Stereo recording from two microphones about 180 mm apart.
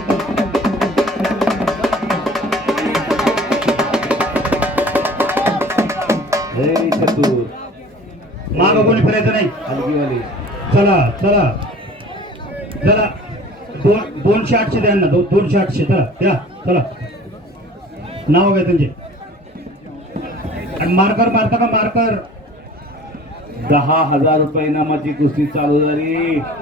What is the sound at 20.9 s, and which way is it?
A man's voice, 60° right (ahead or behind).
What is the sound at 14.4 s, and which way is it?
A man's voice, 60° right (ahead or behind).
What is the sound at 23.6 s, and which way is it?
A man's voice, 55° right (ahead or behind).